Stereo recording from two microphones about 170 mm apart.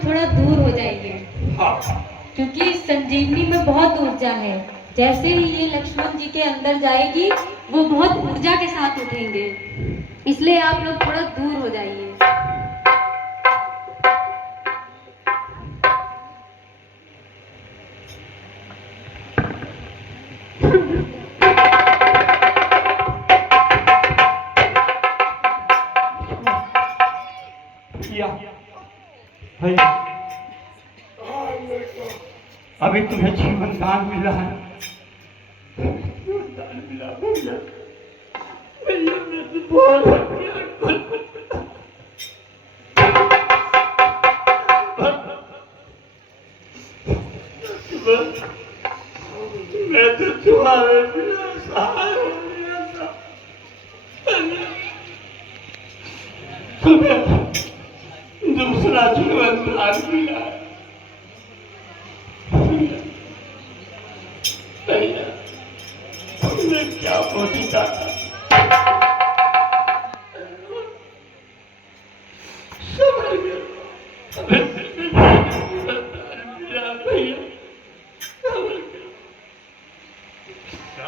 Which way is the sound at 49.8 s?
15° right (ahead or behind).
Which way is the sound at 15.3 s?
15° right (ahead or behind).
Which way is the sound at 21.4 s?
10° right (ahead or behind).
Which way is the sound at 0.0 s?
15° right (ahead or behind).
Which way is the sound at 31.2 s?
10° right (ahead or behind).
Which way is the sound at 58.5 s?
5° right (ahead or behind).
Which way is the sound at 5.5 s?
20° right (ahead or behind).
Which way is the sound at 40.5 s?
10° right (ahead or behind).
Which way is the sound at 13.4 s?
15° right (ahead or behind).